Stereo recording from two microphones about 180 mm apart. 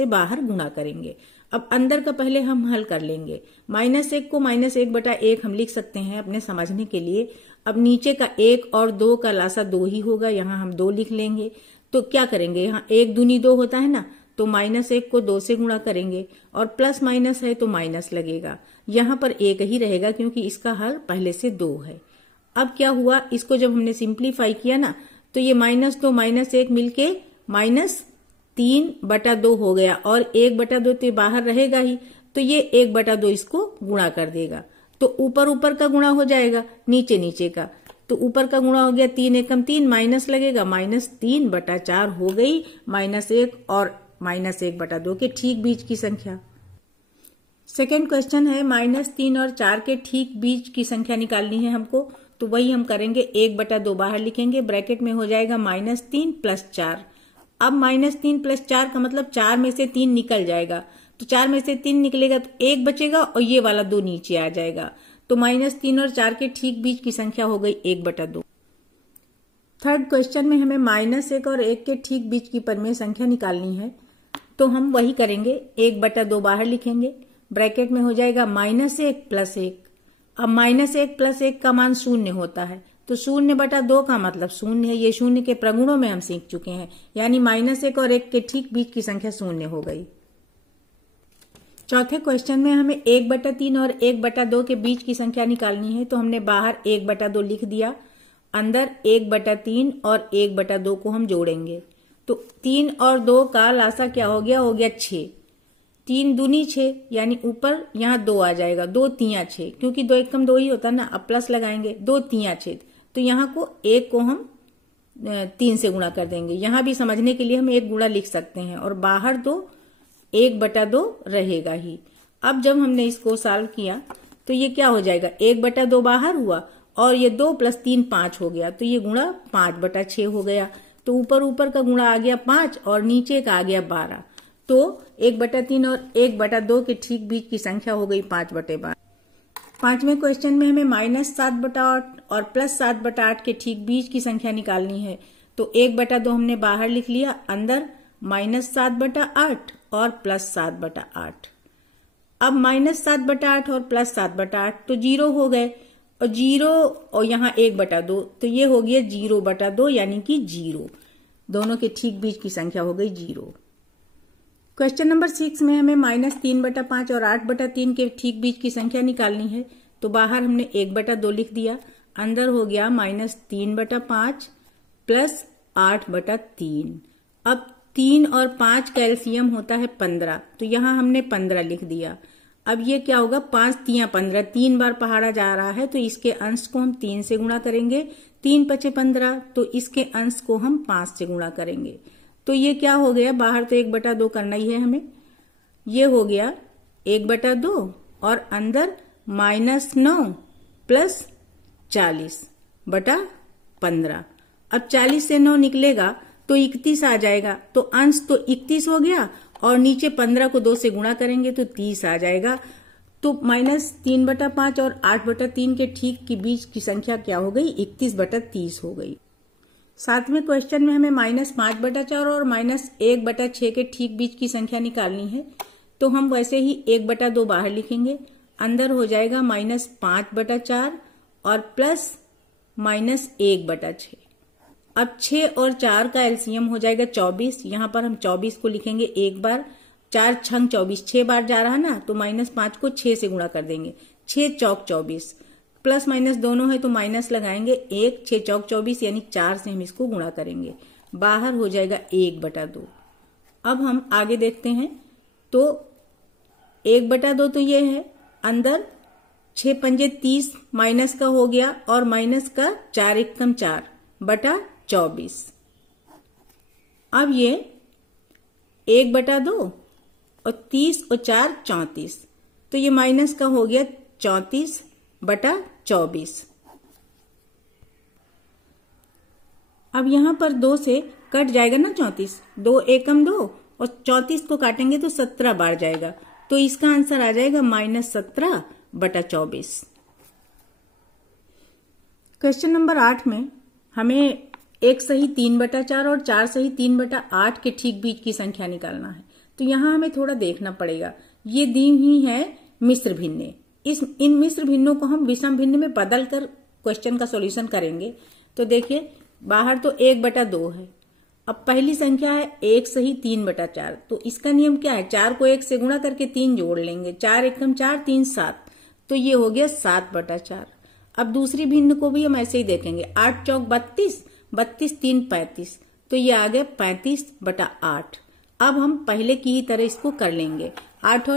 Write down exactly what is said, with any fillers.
से बाहर गुणा करेंगे। अब अंदर का पहले हम हल कर लेंगे। माइनस एक को माइनस एक बटा एक हम लिख सकते हैं अपने समझने के लिए। अब नीचे का एक और दो का लासा दो ही होगा, यहाँ हम दो लिख लेंगे। तो क्या करेंगे, यहाँ एक दूनी दो होता है ना, तो माइनस एक को दो से गुणा करेंगे और प्लस माइनस है तो माइनस लगेगा। यहाँ पर एक ही रहेगा क्योंकि इसका हल पहले से दो है। अब क्या हुआ, इसको जब हमने सिंप्लीफाई किया ना तो ये माइनस दो माइनस एक मिलके माइनस तीन बटा दो हो गया और एक बटा दो तो बाहर रहेगा ही, तो ये एक बटा दो इसको गुणा कर देगा। तो ऊपर ऊपर का गुणा हो जाएगा, नीचे नीचे का, तो ऊपर का गुणा हो गया, तीन एकम तीन, माइनस लगेगा, माइनस तीन बटा चार हो गई माइनस एक और माइनस एक बटा दो के ठीक बीच की संख्या। सेकेंड क्वेश्चन है माइनस तीन और चार के ठीक बीच की संख्या निकालनी है हमको। तो वही हम करेंगे, एक बटा दो बाहर लिखेंगे, ब्रैकेट में हो जाएगा माइनस तीन प्लस चार। अब माइनस तीन प्लस चार का मतलब चार में से तीन निकल जाएगा, तो चार में से तीन निकलेगा तो एक बचेगा और ये वाला दो नीचे आ जाएगा। तो माइनस तीन और चार के ठीक बीच की संख्या हो गई एक बटा दो। थर्ड क्वेश्चन में हमें माइनस एक और एक के ठीक बीच की परिमेय संख्या निकालनी है। तो हम वही करेंगे, एक बटा दो बाहर लिखेंगे, ब्रैकेट में हो जाएगा माइनस एक प्लस एक। अब माइनस एक प्लस एक का मान शून्य होता है, तो शून्य बटा दो का मतलब शून्य है, ये शून्य के प्रगुणों में हम सीख चुके हैं, यानी माइनस एक और एक के ठीक बीच की संख्या शून्य हो गई। चौथे क्वेश्चन में हमें एक बटा तीन और एक बटा दो के बीच की संख्या निकालनी है। तो हमने बाहर एक बटा दो लिख दिया, अंदर एक बटा तीन और एक बटा दो को हम जोड़ेंगे। तो तीन और दो का लासा क्या हो गया, हो गया छह। तीन दूनी छह, यानी ऊपर यहाँ दो आ जाएगा, दो तिया छह, क्योंकि दो एकम दो ही होता ना, अब प्लस लगाएंगे, दो तिया छह, तो यहाँ को एक को हम तीन से गुणा कर देंगे। यहाँ भी समझने के लिए हम एक गुणा लिख सकते हैं और बाहर दो, एक बटा दो रहेगा ही। अब जब हमने इसको सॉल्व किया तो ये क्या हो जाएगा, एक बटा दो बाहर हुआ और ये दो प्लस तीन पांच हो गया, तो ये गुणा पांच बटा छह हो गया। तो ऊपर ऊपर का गुणा आ गया पांच और नीचे का आ गया बारह। तो एक बटा तीन और एक बटा दो के ठीक बीच की संख्या हो गई पांच बटे बारह। पांचवें क्वेश्चन में हमें माइनस सात बटा आठ और प्लस सात बटा आठ के ठीक बीच की संख्या निकालनी है। तो एक बटा दो हमने बाहर लिख लिया, अंदर माइनस सात बटा आठ और प्लस सात बटा आठ। अब माइनस सात बटा आठ और प्लस सात बटा आठ तो जीरो हो गए, और जीरो और यहाँ एक बटा दो, तो ये हो गया जीरो बटा दो, यानी कि जीरो। दोनों के ठीक बीच की संख्या हो गई जीरो। क्वेश्चन नंबर सिक्स में हमें माइनस तीन बटा पांच और आठ बटा तीन के ठीक बीच की संख्या निकालनी है। तो बाहर हमने एक बटा दो लिख दिया, अंदर हो गया माइनस तीन बटा पांच प्लस आठ बटा तीन। अब तीन और पांच का एलसीएम होता है पंद्रह, तो यहाँ हमने पंद्रह लिख दिया। अब ये क्या होगा, पांच तिया पंद्रह, तीन बार पहाड़ा जा रहा है तो इसके अंश को हम तीन से गुणा करेंगे, तीन पचे पंद्रह, तो इसके अंश को हम पांच से गुणा करेंगे। तो ये क्या हो गया, बाहर तो एक बटा दो करना ही है हमें, ये हो गया एक बटा दो और अंदर माइनस नौ प्लस चालीस बटा पंद्रह। अब चालीस से नौ निकलेगा तो इकतीस आ जाएगा, तो अंश तो इकतीस हो गया और नीचे पंद्रह को दो से गुणा करेंगे तो तीस आ जाएगा। तो माइनस तीन बटा पांच और आठ बटा तीन के ठीक के बीच की संख्या क्या हो गई, इकतीस बटा तीस हो गई। सातवें क्वेश्चन में हमें माइनस पांच बटा चार और माइनस एक बटा छह के ठीक बीच की संख्या निकालनी है। तो हम वैसे ही एक बटा दो बाहर लिखेंगे, अंदर हो जाएगा माइनस पांच बटा चार और प्लस माइनस एक बटा छह। अब छह और चार का एलसीएम हो जाएगा चौबीस, यहाँ पर हम चौबीस को लिखेंगे एक बार, चार छंग चौबीस, छह बार जा रहा ना तो माइनस पांच को छह से गुणा कर देंगे, छह चौक चौबीस, प्लस माइनस दोनों है तो माइनस लगाएंगे, एक छह चौक चौबीस यानी चार से हम इसको गुणा करेंगे, बाहर हो जाएगा एक बटा दो। अब हम आगे देखते हैं, तो एक बटा दो तो ये है, अंदर छह पंजे तीस माइनस का हो गया और माइनस का चार एक कम चार बटा चौबीस। अब ये एक बटा दो और तीस और चार चौंतीस, तो ये माइनस का हो गया चौंतीस बटा चौबीस। अब यहां पर दो से कट जाएगा ना चौंतीस, दो एकम दो और चौंतीस को काटेंगे तो सत्रह बार जाएगा, तो इसका आंसर आ जाएगा माइनस सत्रह बटा चौबीस। क्वेश्चन नंबर आठ में हमें एक सही तीन बटा चार और चार सही तीन बटा आठ के ठीक बीच की संख्या निकालना है। तो यहाँ हमें थोड़ा देखना पड़ेगा, ये दी हुई है मिश्र भिन्नें, इस इन मिश्र भिन्नों को हम विषम भिन्न में बदल कर क्वेश्चन का सॉल्यूशन करेंगे। तो देखिए बाहर तो एक बटा दो है, अब पहली संख्या है एक सही तीन बटा चार, तो इसका नियम क्या है, चार को एक से गुणा करके तीन जोड़ लेंगे, चार एकम चार तीन सात, तो ये हो गया सात बटा चार। अब दूसरी भिन्न को भी हम ऐसे ही देखेंगे, आठ चौक बत्तीस, बत्तीस तीन पैंतीस, तो ये आ गया पैंतीस बटा आठ। अब हम पहले की ही तरह इसको कर लेंगे, आठ और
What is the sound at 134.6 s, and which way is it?
Speech, 35° left (ahead or behind).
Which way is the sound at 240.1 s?
40° left (ahead or behind).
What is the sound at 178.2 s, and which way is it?
A woman's voice, 45° left (ahead or behind).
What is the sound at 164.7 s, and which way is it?
Speech, 20° left (ahead or behind).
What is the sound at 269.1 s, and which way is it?
A woman's voice, 40° left (ahead or behind).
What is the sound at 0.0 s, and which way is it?
A woman's voice, 40° left (ahead or behind).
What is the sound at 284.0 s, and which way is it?
Speech, 40° left (ahead or behind).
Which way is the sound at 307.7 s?
25° left (ahead or behind).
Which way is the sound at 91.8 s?
25° left (ahead or behind).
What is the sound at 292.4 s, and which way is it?
A woman's voice, 20° left (ahead or behind).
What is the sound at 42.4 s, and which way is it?
Speech, 35° left (ahead or behind).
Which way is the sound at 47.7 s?
25° left (ahead or behind).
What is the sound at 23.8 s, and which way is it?
Speech, 40° left (ahead or behind).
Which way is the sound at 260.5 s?
40° left (ahead or behind).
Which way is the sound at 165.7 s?
25° left (ahead or behind).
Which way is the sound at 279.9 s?
30° left (ahead or behind).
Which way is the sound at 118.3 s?
45° left (ahead or behind).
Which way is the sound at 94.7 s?
35° left (ahead or behind).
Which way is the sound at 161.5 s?
20° left (ahead or behind).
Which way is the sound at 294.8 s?
25° left (ahead or behind).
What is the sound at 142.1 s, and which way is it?
A woman's voice, 30° left (ahead or behind).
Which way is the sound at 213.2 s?
35° left (ahead or behind).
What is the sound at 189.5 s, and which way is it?
A woman's voice, 45° left (ahead or behind).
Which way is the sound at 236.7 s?
40° left (ahead or behind).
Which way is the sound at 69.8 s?
20° left (ahead or behind).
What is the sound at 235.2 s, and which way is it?
A woman's voice, 40° left (ahead or behind).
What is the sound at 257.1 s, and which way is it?
Speech, 40° left (ahead or behind).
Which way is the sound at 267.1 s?
40° left (ahead or behind).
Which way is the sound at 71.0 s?
20° left (ahead or behind).